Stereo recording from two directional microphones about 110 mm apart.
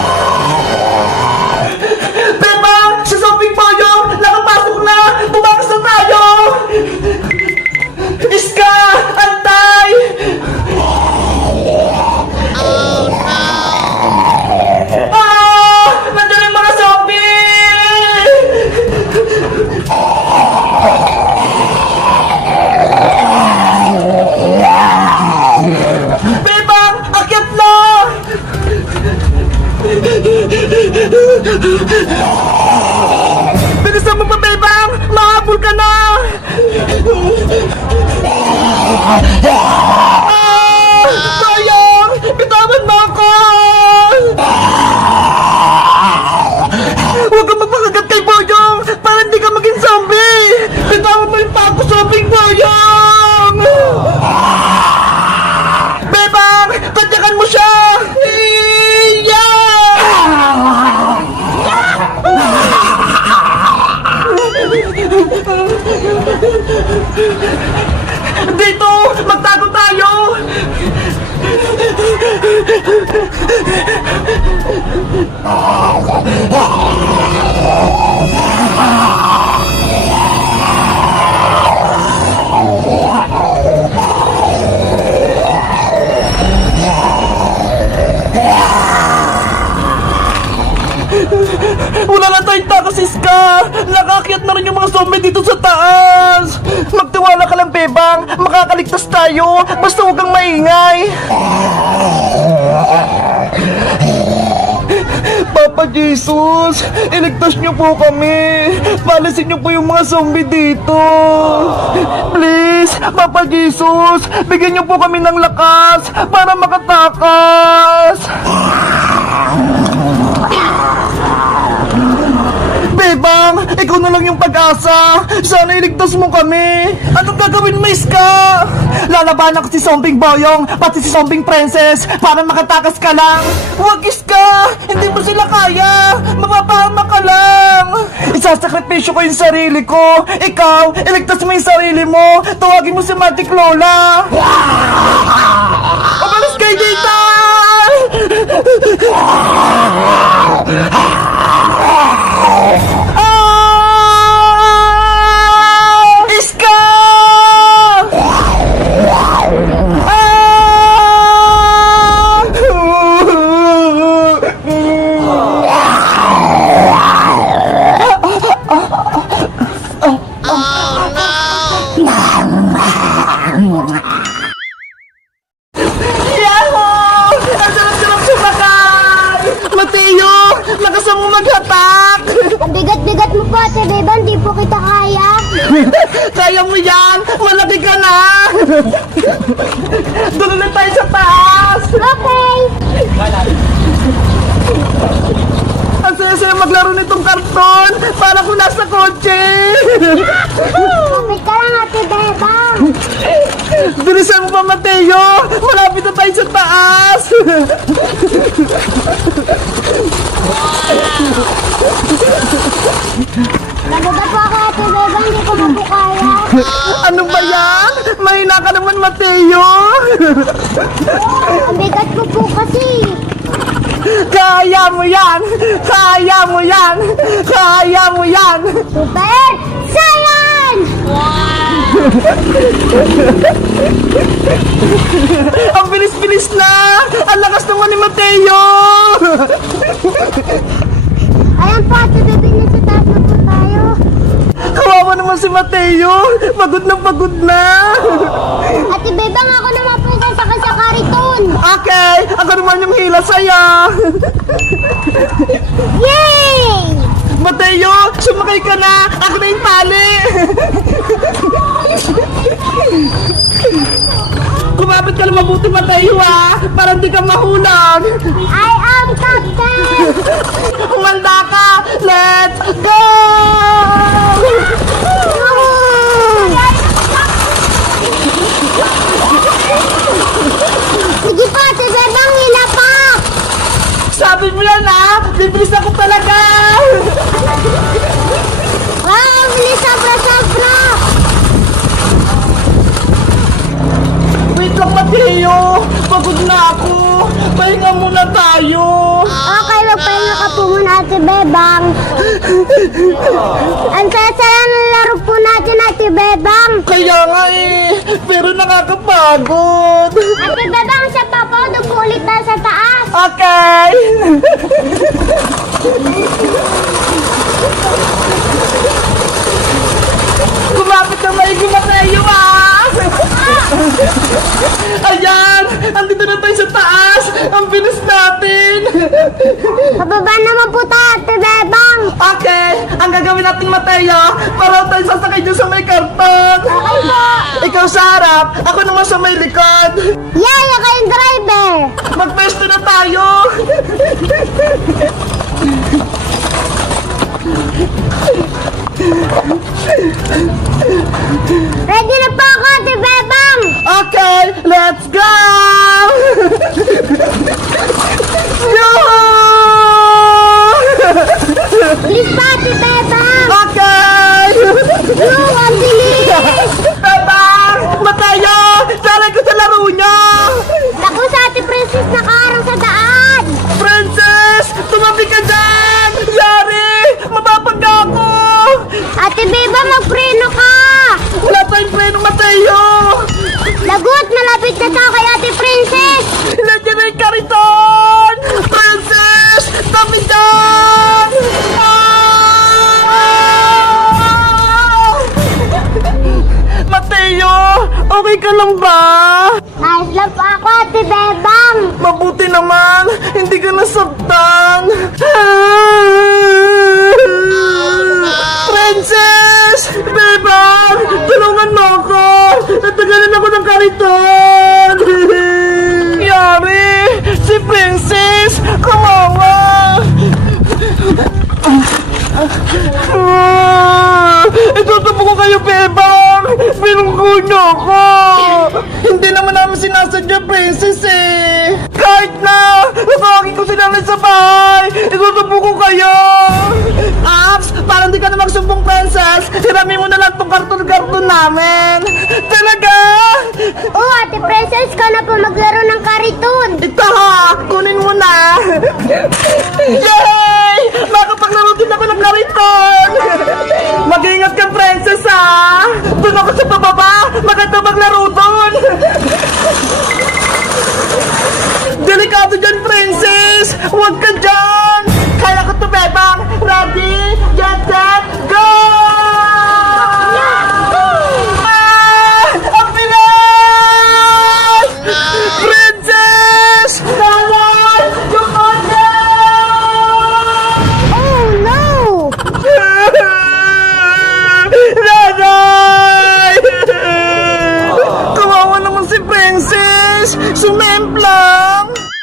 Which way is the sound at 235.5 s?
20° right (ahead or behind).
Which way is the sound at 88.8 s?
25° right (ahead or behind).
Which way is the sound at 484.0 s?
Centre (ahead or behind).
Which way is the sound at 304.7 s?
25° right (ahead or behind).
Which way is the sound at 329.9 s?
20° right (ahead or behind).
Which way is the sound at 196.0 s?
30° right (ahead or behind).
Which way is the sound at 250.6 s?
35° right (ahead or behind).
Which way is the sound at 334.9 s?
30° right (ahead or behind).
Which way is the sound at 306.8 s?
40° right (ahead or behind).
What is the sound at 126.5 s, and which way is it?
Speech, 35° right (ahead or behind).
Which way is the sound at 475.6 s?
5° right (ahead or behind).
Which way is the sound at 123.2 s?
55° right (ahead or behind).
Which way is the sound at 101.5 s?
30° right (ahead or behind).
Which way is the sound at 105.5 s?
30° right (ahead or behind).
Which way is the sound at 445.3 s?
20° right (ahead or behind).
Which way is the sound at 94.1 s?
20° right (ahead or behind).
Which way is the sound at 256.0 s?
20° right (ahead or behind).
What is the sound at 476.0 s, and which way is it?
Music, 20° right (ahead or behind).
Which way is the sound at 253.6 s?
15° right (ahead or behind).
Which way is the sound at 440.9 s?
30° right (ahead or behind).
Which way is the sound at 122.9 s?
30° right (ahead or behind).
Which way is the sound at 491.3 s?
5° right (ahead or behind).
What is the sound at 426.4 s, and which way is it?
A man's voice, 10° right (ahead or behind).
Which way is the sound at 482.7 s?
5° left (ahead or behind).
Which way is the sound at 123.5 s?
30° right (ahead or behind).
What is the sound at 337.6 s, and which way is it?
Speech, 40° right (ahead or behind).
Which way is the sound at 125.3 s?
30° right (ahead or behind).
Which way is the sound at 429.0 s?
35° right (ahead or behind).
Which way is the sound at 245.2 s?
25° right (ahead or behind).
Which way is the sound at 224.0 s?
25° right (ahead or behind).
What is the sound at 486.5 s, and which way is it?
Yodeling, 5° left (ahead or behind).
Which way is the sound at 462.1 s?
25° right (ahead or behind).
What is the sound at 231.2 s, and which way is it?
Sheep, centre (ahead or behind).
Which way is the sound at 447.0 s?
30° right (ahead or behind).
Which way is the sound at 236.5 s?
30° right (ahead or behind).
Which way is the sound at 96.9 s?
Centre (ahead or behind).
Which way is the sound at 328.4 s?
40° right (ahead or behind).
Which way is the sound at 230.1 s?
30° right (ahead or behind).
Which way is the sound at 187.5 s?
40° right (ahead or behind).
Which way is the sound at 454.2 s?
20° right (ahead or behind).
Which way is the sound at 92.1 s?
25° right (ahead or behind).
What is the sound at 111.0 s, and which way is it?
Speech, 15° right (ahead or behind).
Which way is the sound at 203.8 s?
25° right (ahead or behind).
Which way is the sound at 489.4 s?
25° right (ahead or behind).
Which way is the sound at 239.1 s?
30° right (ahead or behind).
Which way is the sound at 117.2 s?
10° right (ahead or behind).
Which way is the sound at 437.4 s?
30° right (ahead or behind).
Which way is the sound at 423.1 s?
10° right (ahead or behind).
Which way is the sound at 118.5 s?
25° right (ahead or behind).